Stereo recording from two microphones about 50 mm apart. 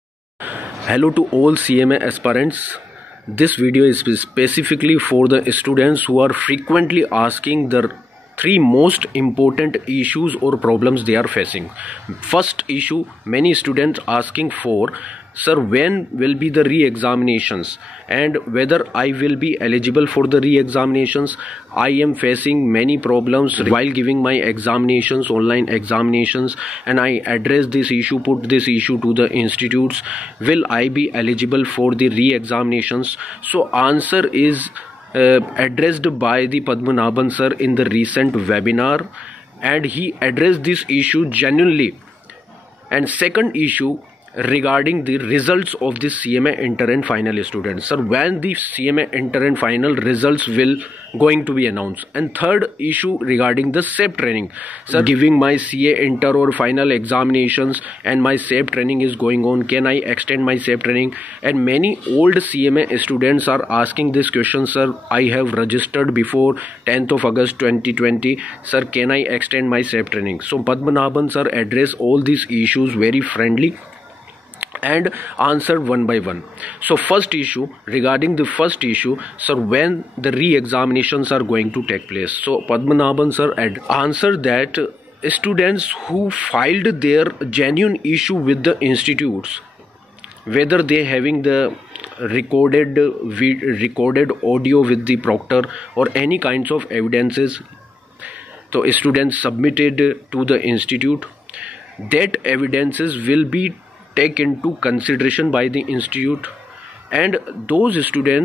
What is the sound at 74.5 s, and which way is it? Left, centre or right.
Speech, right.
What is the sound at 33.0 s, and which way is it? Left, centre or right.
Speech, right.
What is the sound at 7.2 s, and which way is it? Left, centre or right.
Speech, right.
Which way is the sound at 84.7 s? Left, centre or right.
Right.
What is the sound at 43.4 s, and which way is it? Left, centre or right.
Speech, right.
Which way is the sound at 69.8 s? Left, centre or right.
Right.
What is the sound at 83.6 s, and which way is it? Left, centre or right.
Speech, centre.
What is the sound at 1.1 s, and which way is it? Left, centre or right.
Speech, right.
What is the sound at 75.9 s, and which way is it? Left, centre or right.
Speech, centre.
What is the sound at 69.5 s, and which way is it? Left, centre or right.
Speech, centre.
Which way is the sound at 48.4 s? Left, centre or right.
Right.